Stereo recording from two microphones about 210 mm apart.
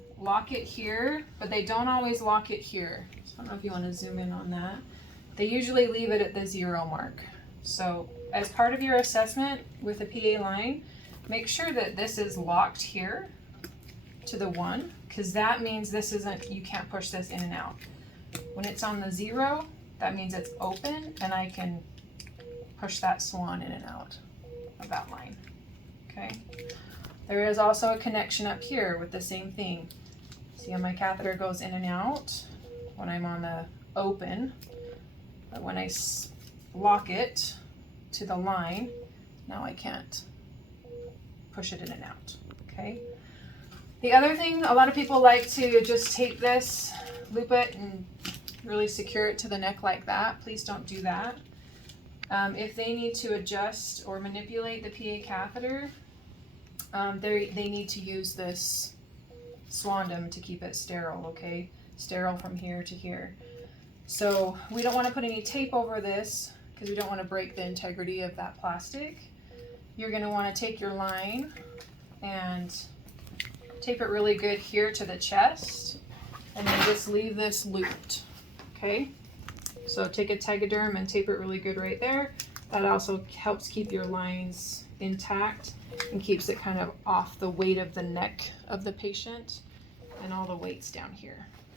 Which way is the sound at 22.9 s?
15° left (ahead or behind).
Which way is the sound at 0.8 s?
10° left (ahead or behind).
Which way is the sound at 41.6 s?
10° left (ahead or behind).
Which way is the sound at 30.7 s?
15° left (ahead or behind).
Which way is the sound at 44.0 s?
10° left (ahead or behind).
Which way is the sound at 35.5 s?
10° left (ahead or behind).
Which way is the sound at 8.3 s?
15° left (ahead or behind).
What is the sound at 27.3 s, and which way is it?
Speech, 15° left (ahead or behind).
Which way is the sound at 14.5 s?
10° left (ahead or behind).